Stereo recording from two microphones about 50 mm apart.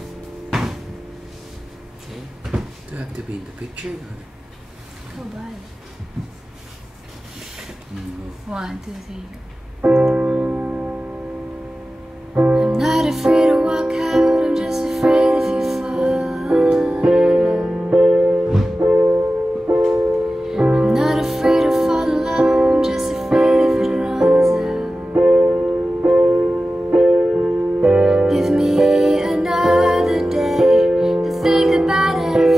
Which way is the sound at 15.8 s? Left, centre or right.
Centre.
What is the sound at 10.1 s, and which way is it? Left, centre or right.
Music, right.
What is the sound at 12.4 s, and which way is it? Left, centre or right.
Music, centre.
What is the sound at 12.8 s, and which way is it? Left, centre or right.
Music, centre.